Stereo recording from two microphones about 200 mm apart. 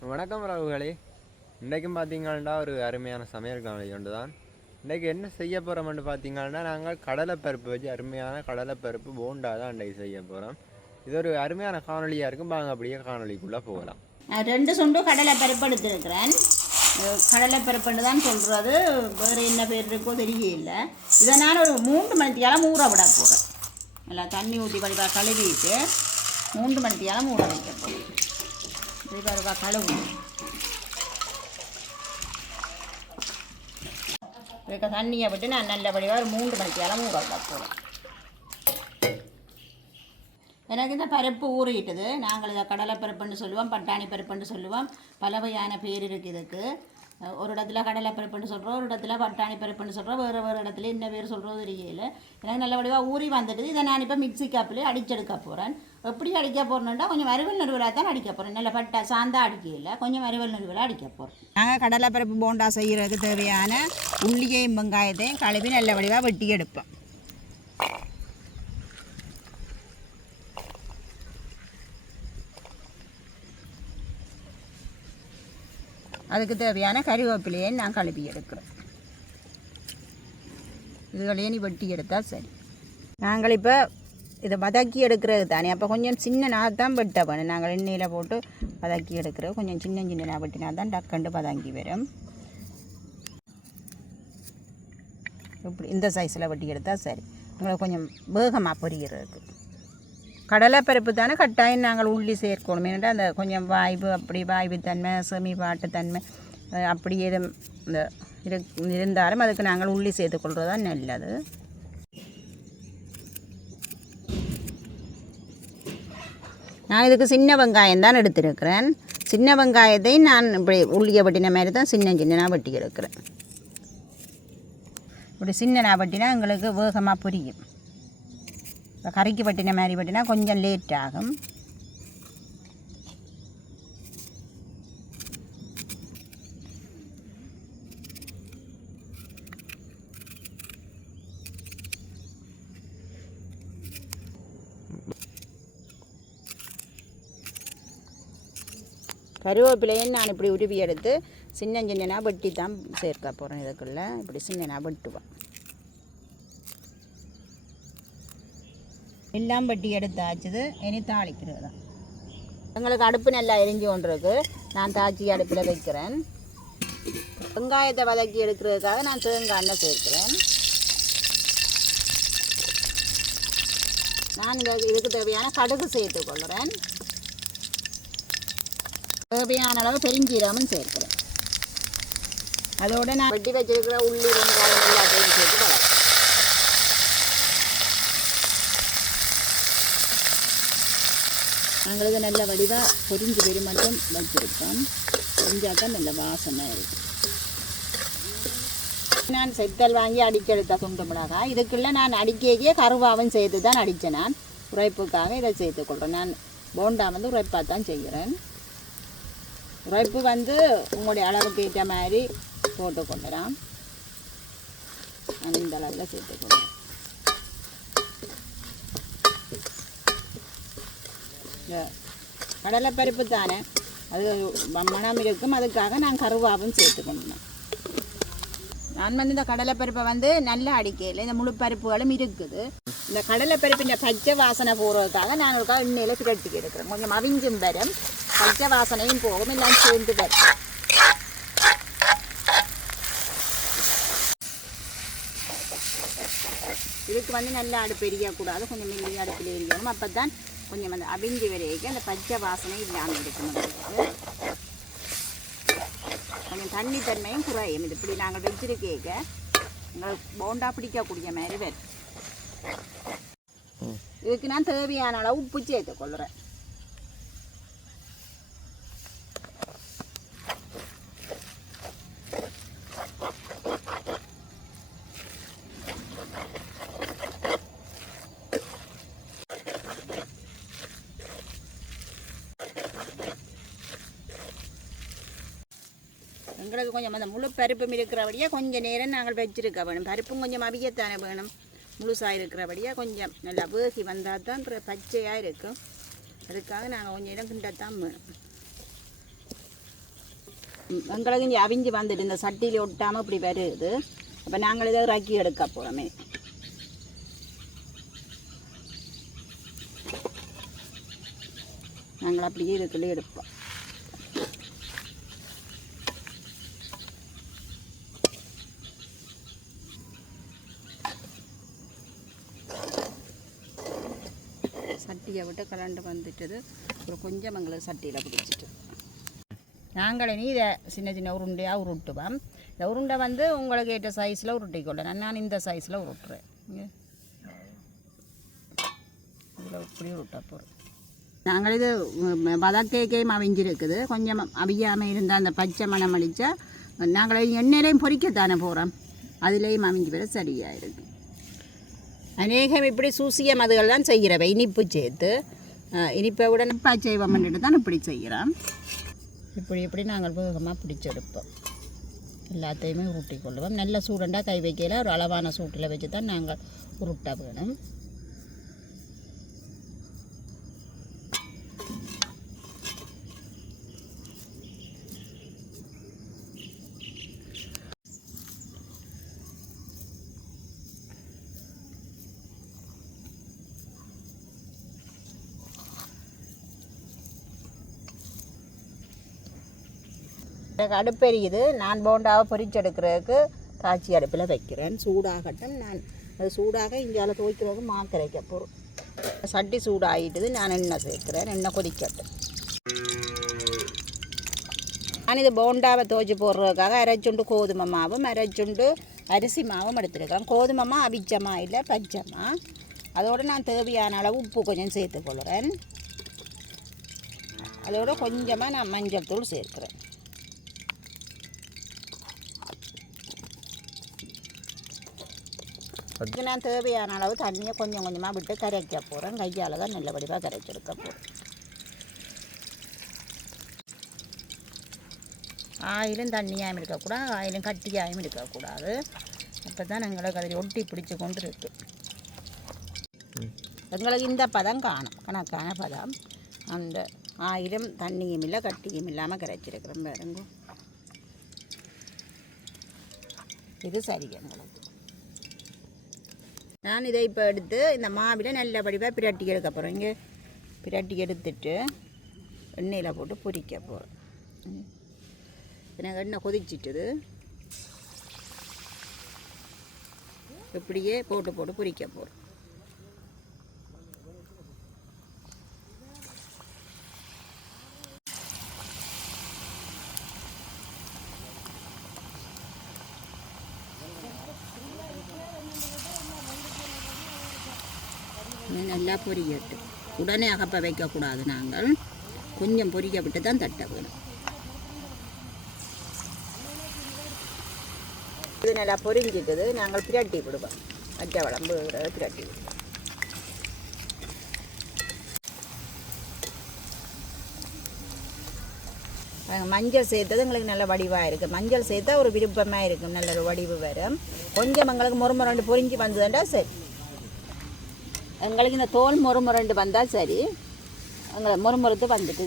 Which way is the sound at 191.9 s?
40° left (ahead or behind).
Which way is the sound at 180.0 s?
Centre (ahead or behind).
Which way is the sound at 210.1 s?
35° left (ahead or behind).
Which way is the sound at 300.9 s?
15° left (ahead or behind).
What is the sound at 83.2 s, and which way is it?
Speech, 10° left (ahead or behind).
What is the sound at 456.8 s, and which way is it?
Speech, 40° left (ahead or behind).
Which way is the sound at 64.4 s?
45° left (ahead or behind).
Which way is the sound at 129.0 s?
15° left (ahead or behind).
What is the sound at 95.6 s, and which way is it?
Speech, 15° left (ahead or behind).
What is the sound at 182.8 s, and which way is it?
Speech, 35° left (ahead or behind).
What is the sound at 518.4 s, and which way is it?
Speech, 30° left (ahead or behind).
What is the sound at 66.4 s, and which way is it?
Speech, 45° left (ahead or behind).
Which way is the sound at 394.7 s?
40° left (ahead or behind).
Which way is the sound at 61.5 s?
40° left (ahead or behind).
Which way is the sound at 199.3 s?
35° left (ahead or behind).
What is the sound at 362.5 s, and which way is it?
Speech, 30° left (ahead or behind).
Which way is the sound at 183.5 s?
20° left (ahead or behind).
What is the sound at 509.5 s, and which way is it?
Speech, 30° left (ahead or behind).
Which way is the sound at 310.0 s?
10° right (ahead or behind).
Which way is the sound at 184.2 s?
Centre (ahead or behind).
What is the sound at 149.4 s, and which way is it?
Speech, 25° left (ahead or behind).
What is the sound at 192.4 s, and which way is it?
Stir, 45° left (ahead or behind).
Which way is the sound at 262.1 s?
Centre (ahead or behind).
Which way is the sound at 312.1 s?
35° left (ahead or behind).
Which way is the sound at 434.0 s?
40° right (ahead or behind).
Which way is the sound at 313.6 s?
Centre (ahead or behind).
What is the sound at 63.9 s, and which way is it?
Speech, centre (ahead or behind).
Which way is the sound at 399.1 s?
55° left (ahead or behind).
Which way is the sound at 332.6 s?
30° left (ahead or behind).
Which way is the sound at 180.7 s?
Centre (ahead or behind).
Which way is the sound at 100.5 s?
10° left (ahead or behind).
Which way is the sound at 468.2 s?
Centre (ahead or behind).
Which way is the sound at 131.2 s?
10° right (ahead or behind).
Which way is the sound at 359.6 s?
35° left (ahead or behind).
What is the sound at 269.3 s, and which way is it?
Walk, 15° left (ahead or behind).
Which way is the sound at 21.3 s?
15° left (ahead or behind).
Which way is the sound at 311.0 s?
5° left (ahead or behind).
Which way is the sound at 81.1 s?
20° left (ahead or behind).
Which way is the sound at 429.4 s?
30° left (ahead or behind).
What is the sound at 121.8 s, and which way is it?
Speech, 20° left (ahead or behind).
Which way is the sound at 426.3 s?
25° left (ahead or behind).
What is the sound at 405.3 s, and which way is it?
Speech, 35° left (ahead or behind).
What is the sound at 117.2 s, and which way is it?
Speech, 20° left (ahead or behind).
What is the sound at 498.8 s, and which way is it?
Speech, 15° left (ahead or behind).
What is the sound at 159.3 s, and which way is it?
Speech, 40° left (ahead or behind).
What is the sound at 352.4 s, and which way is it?
Speech, 35° left (ahead or behind).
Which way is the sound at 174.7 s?
25° left (ahead or behind).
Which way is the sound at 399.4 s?
25° left (ahead or behind).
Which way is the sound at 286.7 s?
45° right (ahead or behind).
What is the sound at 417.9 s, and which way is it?
Speech, 35° left (ahead or behind).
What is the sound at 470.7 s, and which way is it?
Speech, 50° left (ahead or behind).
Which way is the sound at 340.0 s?
35° left (ahead or behind).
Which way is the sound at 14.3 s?
20° left (ahead or behind).